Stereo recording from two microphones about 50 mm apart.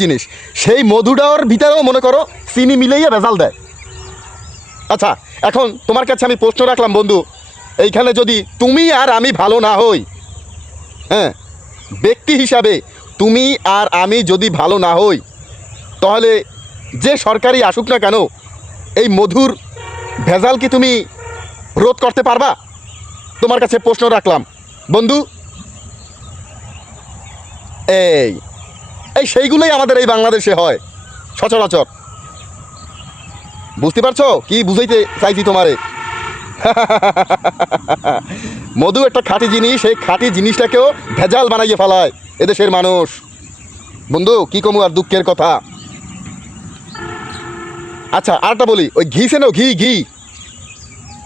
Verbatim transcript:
জিনিস, সেই মধুটার ভিতরেও মনে করো চিনি মিলাইয়া ভেজাল দেয়। আচ্ছা, এখন তোমার কাছে আমি প্রশ্ন রাখলাম বন্ধু, এইখানে যদি তুমি আর আমি ভালো না হই, হ্যাঁ ব্যক্তি হিসাবে তুমি আর আমি যদি ভালো না হই, তাহলে যে সরকারই আসুক না কেন এই মধুর ভেজাল কি তুমি রোধ করতে পারবা? তোমার কাছে প্রশ্ন রাখলাম বন্ধু। এই এই সেইগুলোই আমাদের এই বাংলাদেশে হয় সচরাচর। বুঝতে পারছো কি বুঝাইতে চাইছি তোমারে? মধু একটা খাঁটি জিনিস, এই খাঁটি জিনিসটাকেও ভেজাল বানাইয়ে ফেলায় এদেশের মানুষ। বন্ধু কি কমু আর দুঃখের কথা। আচ্ছা আরেকটা বলি, ওই ঘি চেনো? ঘি ঘি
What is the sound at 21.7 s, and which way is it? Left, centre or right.
Speech, centre.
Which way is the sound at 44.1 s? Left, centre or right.
Centre.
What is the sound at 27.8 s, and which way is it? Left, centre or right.
Speech, centre.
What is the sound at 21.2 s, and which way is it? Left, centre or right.
Dog, centre.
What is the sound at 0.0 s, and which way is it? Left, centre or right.
Speech, centre.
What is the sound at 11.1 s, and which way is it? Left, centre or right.
Speech, centre.